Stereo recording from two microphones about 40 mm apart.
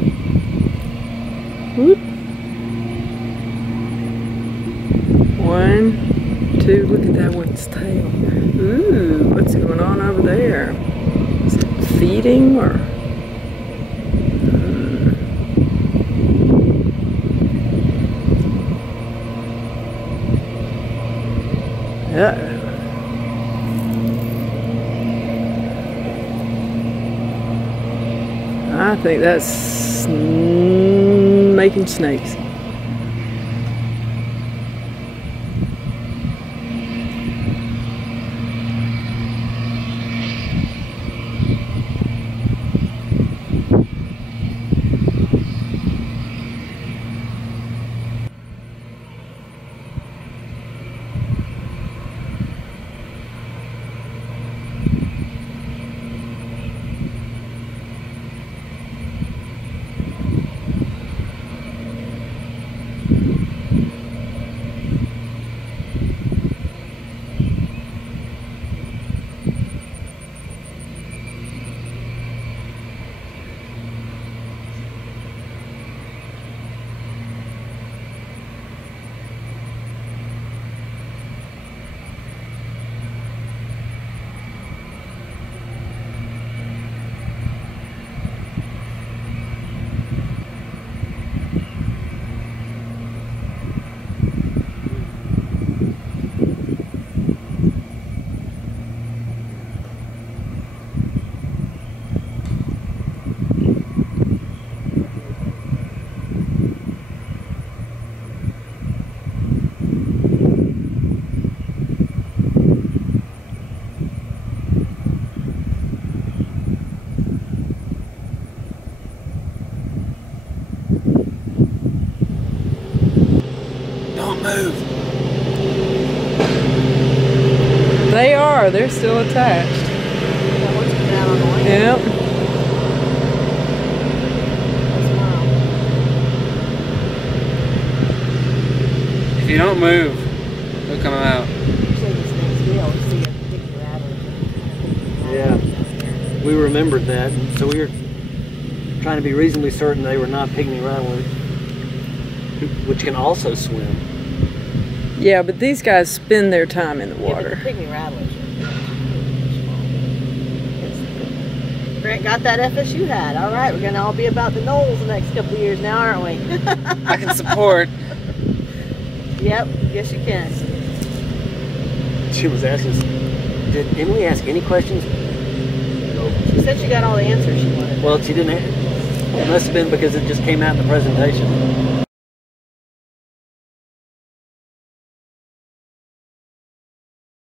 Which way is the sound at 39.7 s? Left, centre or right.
Right.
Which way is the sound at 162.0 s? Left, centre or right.
Left.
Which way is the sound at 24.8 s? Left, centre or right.
Centre.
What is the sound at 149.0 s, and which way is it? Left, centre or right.
Speech, left.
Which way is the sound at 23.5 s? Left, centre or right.
Centre.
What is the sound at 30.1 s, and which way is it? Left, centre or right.
Vehicle, centre.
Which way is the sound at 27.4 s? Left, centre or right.
Centre.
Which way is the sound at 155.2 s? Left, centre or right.
Centre.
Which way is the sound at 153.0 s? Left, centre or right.
Left.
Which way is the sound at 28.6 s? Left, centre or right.
Centre.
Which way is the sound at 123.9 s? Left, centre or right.
Centre.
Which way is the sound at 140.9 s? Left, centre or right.
Centre.